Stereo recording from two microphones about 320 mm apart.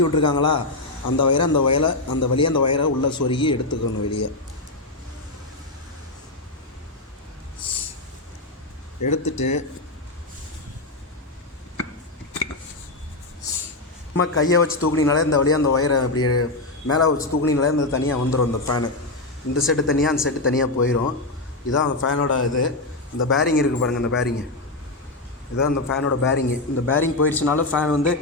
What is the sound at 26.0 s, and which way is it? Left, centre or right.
A man's voice, left.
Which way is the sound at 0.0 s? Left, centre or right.
Centre.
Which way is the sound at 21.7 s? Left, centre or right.
Left.